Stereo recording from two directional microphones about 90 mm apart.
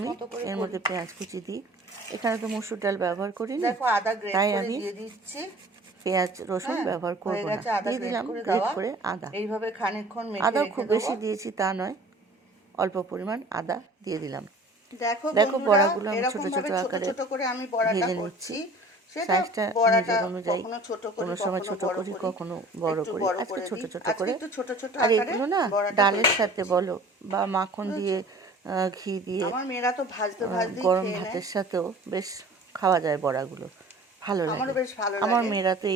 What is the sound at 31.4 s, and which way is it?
Speech, 40° right (ahead or behind).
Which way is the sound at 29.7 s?
35° left (ahead or behind).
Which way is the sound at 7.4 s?
20° right (ahead or behind).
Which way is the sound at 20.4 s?
40° right (ahead or behind).